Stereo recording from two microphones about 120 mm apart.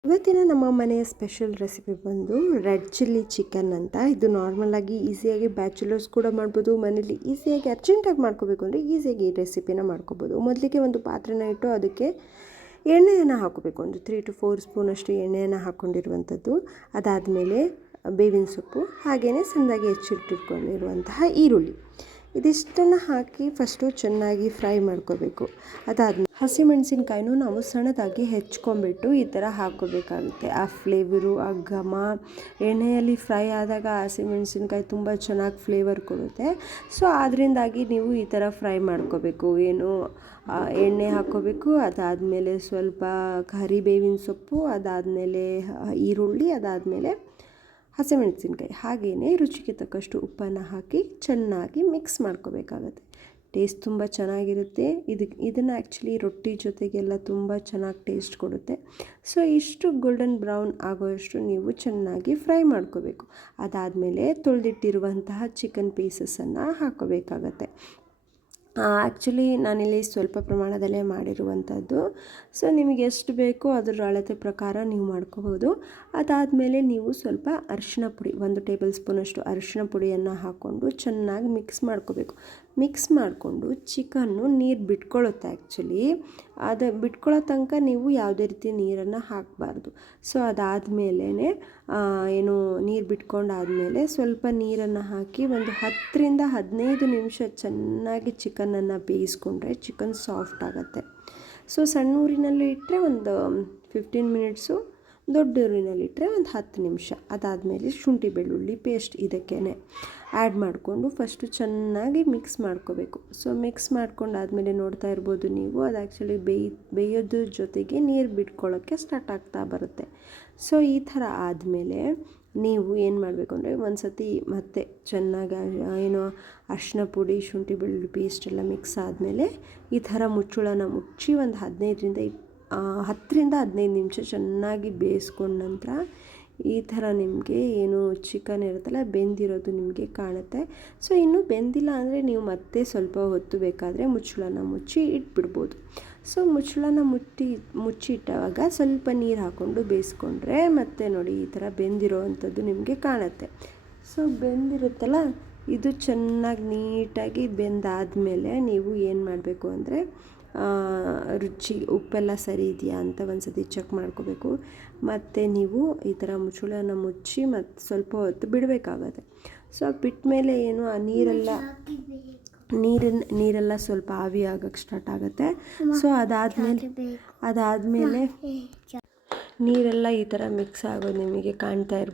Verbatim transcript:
ಇವತ್ತಿನ ನಮ್ಮ ಮನೆಯ ಸ್ಪೆಷಲ್ ರೆಸಿಪಿ ಬಂದು ರೆಡ್ ಚಿಲ್ಲಿ ಚಿಕನ್ ಅಂತ. ಇದು ನಾರ್ಮಲಾಗಿ ಈಸಿಯಾಗಿ ಬ್ಯಾಚುಲರ್ಸ್ ಕೂಡ ಮಾಡ್ಬೋದು, ಮನೇಲಿ ಈಸಿಯಾಗಿ ಅರ್ಜೆಂಟಾಗಿ ಮಾಡ್ಕೋಬೇಕು ಅಂದರೆ ಈಸಿಯಾಗಿ ಈ ರೆಸಿಪಿನ ಮಾಡ್ಕೋಬೋದು. ಮೊದಲಿಗೆ ಒಂದು ಪಾತ್ರೆನ ಇಟ್ಟು ಅದಕ್ಕೆ ಎಣ್ಣೆಯನ್ನು ಹಾಕೋಬೇಕು. ಒಂದು ತ್ರೀ ಟು ಫೋರ್ ಸ್ಪೂನಷ್ಟು ಎಣ್ಣೆಯನ್ನು ಹಾಕ್ಕೊಂಡಿರುವಂಥದ್ದು. ಅದಾದಮೇಲೆ ಬೇವಿನ ಸೊಪ್ಪು, ಹಾಗೆಯೇ ಸಣ್ಣದಾಗಿ ಹೆಚ್ಚಿಟ್ಟಿಟ್ಕೊಂಡಿರುವಂತಹ ಈರುಳ್ಳಿ, ಇದಿಷ್ಟನ್ನು ಹಾಕಿ ಫಸ್ಟು ಚೆನ್ನಾಗಿ ಫ್ರೈ ಮಾಡ್ಕೋಬೇಕು. ಅದಾದಮೇಲೆ ಹಸಿಮೆಣಸಿನ್ಕಾಯಿನೂ ನಾವು ಸಣ್ಣದಾಗಿ ಹೆಚ್ಕೊಂಡ್ಬಿಟ್ಟು ಈ ಥರ ಹಾಕ್ಕೋಬೇಕಾಗುತ್ತೆ. ಆ ಫ್ಲೇವರು, ಆ ಘಮ, ಎಣ್ಣೆಯಲ್ಲಿ ಫ್ರೈ ಆದಾಗ ಹಸಿಮೆಣಸಿನ್ಕಾಯಿ ತುಂಬ ಚೆನ್ನಾಗಿ ಫ್ಲೇವರ್ ಕೊಡುತ್ತೆ. ಸೊ ಅದರಿಂದಾಗಿ ನೀವು ಈ ಥರ ಫ್ರೈ ಮಾಡ್ಕೋಬೇಕು. ಏನು ಎಣ್ಣೆ ಹಾಕ್ಕೋಬೇಕು, ಅದಾದಮೇಲೆ ಸ್ವಲ್ಪ ಕರಿಬೇವಿನ ಸೊಪ್ಪು, ಅದಾದಮೇಲೆ ಈರುಳ್ಳಿ, ಅದಾದಮೇಲೆ ಹಸಿಮೆಣಸಿನ್ಕಾಯಿ, ಹಾಗೆಯೇ ರುಚಿಗೆ ತಕ್ಕಷ್ಟು ಉಪ್ಪನ್ನು ಹಾಕಿ ಚೆನ್ನಾಗಿ ಮಿಕ್ಸ್ ಮಾಡ್ಕೋಬೇಕಾಗತ್ತೆ. ಟೇಸ್ಟ್ ತುಂಬ ಚೆನ್ನಾಗಿರುತ್ತೆ. ಇದಕ್ಕೆ ಇದನ್ನು ಆ್ಯಕ್ಚುಲಿ ರೊಟ್ಟಿ ಜೊತೆಗೆಲ್ಲ ತುಂಬ ಚೆನ್ನಾಗಿ ಟೇಸ್ಟ್ ಕೊಡುತ್ತೆ. ಸೊ ಇಷ್ಟು ಗೋಲ್ಡನ್ ಬ್ರೌನ್ ಆಗೋಷ್ಟು ನೀವು ಚೆನ್ನಾಗಿ ಫ್ರೈ ಮಾಡ್ಕೋಬೇಕು. ಅದಾದಮೇಲೆ ತೊಳೆದಿಟ್ಟಿರುವಂತಹ ಚಿಕನ್ ಪೀಸಸನ್ನು ಹಾಕ್ಕೋಬೇಕಾಗತ್ತೆ. ಆ್ಯಕ್ಚುಲಿ ನಾನಿಲ್ಲಿ ಸ್ವಲ್ಪ ಪ್ರಮಾಣದಲ್ಲೇ ಮಾಡಿರುವಂಥದ್ದು. ಸೊ ನಿಮಗೆ ಎಷ್ಟು ಬೇಕೋ ಅದರ ಅಳತೆ ಪ್ರಕಾರ ನೀವು ಮಾಡ್ಕೋಬೋದು. ಅದಾದಮೇಲೆ ನೀವು ಸ್ವಲ್ಪ ಅರಿಶಿಣ ಪುಡಿ, ಒಂದು ಟೇಬಲ್ ಸ್ಪೂನಷ್ಟು ಅರಿಶಿಣ ಪುಡಿಯನ್ನು ಹಾಕ್ಕೊಂಡು ಚೆನ್ನಾಗಿ ಮಿಕ್ಸ್ ಮಾಡ್ಕೋಬೇಕು. ಮಿಕ್ಸ್ ಮಾಡಿಕೊಂಡು ಚಿಕನ್ನು ನೀರು ಬಿಟ್ಕೊಳ್ಳುತ್ತೆ. ಆ್ಯಕ್ಚುಲಿ ಅದು ಬಿಟ್ಕೊಳ್ಳೋ ತನಕ ನೀವು ಯಾವುದೇ ರೀತಿ ನೀರನ್ನು ಹಾಕಬಾರ್ದು. ಸೊ ಅದಾದಮೇಲೆ ಏನು ನೀರು ಬಿಟ್ಕೊಂಡಾದಮೇಲೆ ಸ್ವಲ್ಪ ನೀರನ್ನು ಹಾಕಿ ಒಂದು ಹತ್ತರಿಂದ ಹದಿನೈದು ನಿಮಿಷ ಚೆನ್ನಾಗಿ ಚಿಕನನ್ನು ಬೇಯಿಸ್ಕೊಂಡ್ರೆ ಚಿಕನ್ ಸಾಫ್ಟ್ ಆಗುತ್ತೆ. ಸೊ ಸಣ್ಣ ಊರಿನಲ್ಲಿ ಇಟ್ಟರೆ ಒಂದು ಫಿಫ್ಟೀನ್ ಮಿನಿಟ್ಸು, ದೊಡ್ಡ ಊರಿನಲ್ಲಿಟ್ಟರೆ ಒಂದು ಹತ್ತು ನಿಮಿಷ. ಅದಾದಮೇಲೆ ಶುಂಠಿ ಬೆಳ್ಳುಳ್ಳಿ ಪೇಸ್ಟ್ ಇದಕ್ಕೇ ಆ್ಯಡ್ ಮಾಡಿಕೊಂಡು ಫಸ್ಟು ಚೆನ್ನಾಗಿ ಮಿಕ್ಸ್ ಮಾಡ್ಕೋಬೇಕು. ಸೊ ಮಿಕ್ಸ್ ಮಾಡ್ಕೊಂಡಾದಮೇಲೆ ನೋಡ್ತಾ ಇರ್ಬೋದು ನೀವು, ಅದು ಆ್ಯಕ್ಚುಲಿ ಬೇಯ್ ಬೇಯೋದ್ರ ಜೊತೆಗೆ ನೀರು ಬಿಟ್ಕೊಳ್ಳೋಕ್ಕೆ ಸ್ಟಾರ್ಟ್ ಆಗ್ತಾ ಬರುತ್ತೆ. ಸೊ ಈ ಥರ ಆದಮೇಲೆ ನೀವು ಏನು ಮಾಡಬೇಕು ಅಂದರೆ ಒಂದು ಸತಿ ಮತ್ತೆ ಚೆನ್ನಾಗಿ ಏನೋ ಅರಿಶಿನ ಪುಡಿ, ಶುಂಠಿ ಬೆಳ್ಳುಳ್ಳಿ ಪೇಸ್ಟ್ ಎಲ್ಲ ಮಿಕ್ಸ್ ಆದಮೇಲೆ ಈ ಥರ ಮುಚ್ಚಳನ ಮುಚ್ಚಿ ಒಂದು ಹದಿನೈದರಿಂದ ಹತ್ತರಿಂದ ಹದಿನೈದು ನಿಮಿಷ ಚೆನ್ನಾಗಿ ಬೇಯಿಸ್ಕೊಂಡ ನಂತರ ಈ ಥರ ನಿಮಗೆ ಏನು ಚಿಕನ್ ಇರುತ್ತಲ್ಲ ಬೆಂದಿರೋದು ನಿಮಗೆ ಕಾಣುತ್ತೆ. ಸೊ ಇನ್ನೂ ಬೆಂದಿಲ್ಲ ಅಂದರೆ ನೀವು ಮತ್ತೆ ಸ್ವಲ್ಪ ಹೊತ್ತು ಬೇಕಾದರೆ ಮುಚ್ಚಳನ ಮುಚ್ಚಿ ಇಟ್ಬಿಡ್ಬೋದು. ಸೊ ಮುಚ್ಚಳನ ಮುಟ್ಟಿ ಮುಚ್ಚಿಟ್ಟಾಗ ಸ್ವಲ್ಪ ನೀರು ಹಾಕ್ಕೊಂಡು ಬೇಯಿಸ್ಕೊಂಡ್ರೆ ಮತ್ತೆ ನೋಡಿ ಈ ಥರ ಬೆಂದಿರೋ ಅಂಥದ್ದು ನಿಮಗೆ ಕಾಣುತ್ತೆ. ಸೊ ಬೆಂದಿರುತ್ತಲ್ಲ, ಇದು ಚೆನ್ನಾಗಿ ನೀಟಾಗಿ ಬೆಂದಾದಮೇಲೆ ನೀವು ಏನು ಮಾಡಬೇಕು ಅಂದರೆ ರುಚಿ ಉಪ್ಪೆಲ್ಲ ಸರಿ ಇದೆಯಾ ಅಂತ ಒಂದು ಸತಿ ಚೆಕ್ ಮಾಡ್ಕೋಬೇಕು. ಮತ್ತು ನೀವು ಈ ಥರ ಮುಚ್ಚಳನ ಮುಚ್ಚಿ ಮತ್ತು ಸ್ವಲ್ಪ ಹೊತ್ತು ಬಿಡಬೇಕಾಗತ್ತೆ. ಸೊ ಬಿಟ್ಟ ಮೇಲೆ ಏನು ಆ ನೀರೆಲ್ಲ ನೀರಿನ ನೀರೆಲ್ಲ ಸ್ವಲ್ಪ ಆವಿ ಆಗೋಕ್ಕೆ ಸ್ಟಾರ್ಟ್ ಆಗುತ್ತೆ. ಸೊ ಅದಾದಮೇಲೆ ಅದಾದಮೇಲೆ ನೀರೆಲ್ಲ ಈ ಥರ ಮಿಕ್ಸ್ ಆಗೋದು ನಿಮಗೆ ಕಾಣ್ತಾ ಇರ್ಬೋದು.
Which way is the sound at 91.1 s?
25° right (ahead or behind).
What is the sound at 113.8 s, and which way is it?
A woman's voice, 15° right (ahead or behind).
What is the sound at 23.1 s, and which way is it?
Speech, 25° right (ahead or behind).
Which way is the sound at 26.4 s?
35° right (ahead or behind).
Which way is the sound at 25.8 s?
25° right (ahead or behind).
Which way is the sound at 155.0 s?
25° right (ahead or behind).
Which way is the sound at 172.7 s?
20° right (ahead or behind).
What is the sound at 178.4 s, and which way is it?
A woman's voice, centre (ahead or behind).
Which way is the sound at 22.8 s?
20° right (ahead or behind).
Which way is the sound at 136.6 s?
20° right (ahead or behind).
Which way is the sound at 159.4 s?
20° right (ahead or behind).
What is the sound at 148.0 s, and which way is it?
A woman's voice, 25° right (ahead or behind).